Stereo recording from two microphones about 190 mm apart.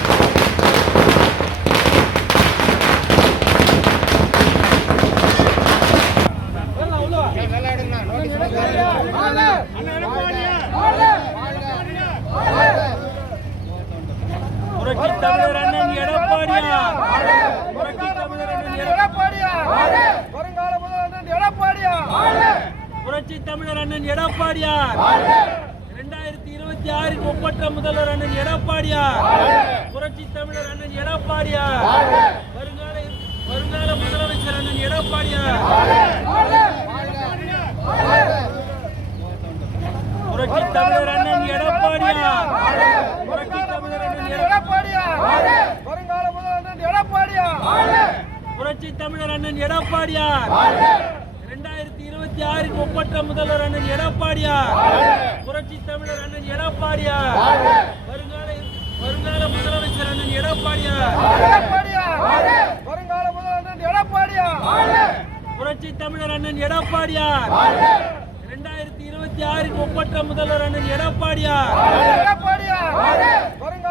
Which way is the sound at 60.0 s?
Centre (ahead or behind).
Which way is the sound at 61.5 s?
5° right (ahead or behind).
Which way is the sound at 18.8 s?
5° right (ahead or behind).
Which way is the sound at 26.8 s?
Centre (ahead or behind).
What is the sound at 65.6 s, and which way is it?
Speech, 5° left (ahead or behind).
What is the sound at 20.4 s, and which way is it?
Vehicle, 10° right (ahead or behind).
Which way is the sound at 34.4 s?
Centre (ahead or behind).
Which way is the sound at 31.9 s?
20° right (ahead or behind).